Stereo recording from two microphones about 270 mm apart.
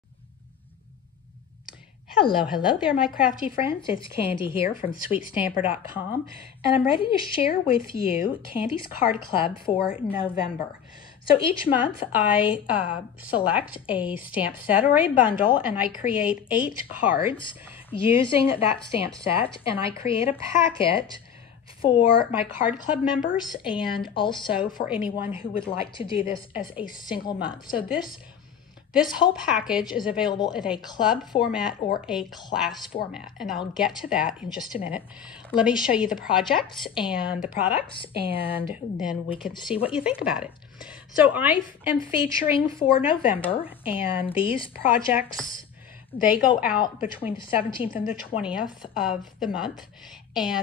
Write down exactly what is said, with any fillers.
Hello, hello there, my crafty friends. It's Candy here from Sweet Stamper dot com, and I'm ready to share with you Candy's Card Club for November. So each month I uh, select a stamp set or a bundle, and I create eight cards using that stamp set, and I create a packet for my Card Club members and also for anyone who would like to do this as a single month. So this This whole package is available in a club format or a class format, and I'll get to that in just a minute. Let me show you the projects and the products, and then we can see what you think about it. So I am featuring for November, and these projects, they go out between the seventeenth and the twentieth of the month, and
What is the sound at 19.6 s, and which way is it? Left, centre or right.
Speech, centre.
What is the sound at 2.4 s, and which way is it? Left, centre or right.
A woman's voice, centre.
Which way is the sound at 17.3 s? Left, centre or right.
Centre.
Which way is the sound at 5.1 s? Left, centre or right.
Centre.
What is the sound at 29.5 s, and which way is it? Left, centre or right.
Speech, centre.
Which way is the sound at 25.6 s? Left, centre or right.
Centre.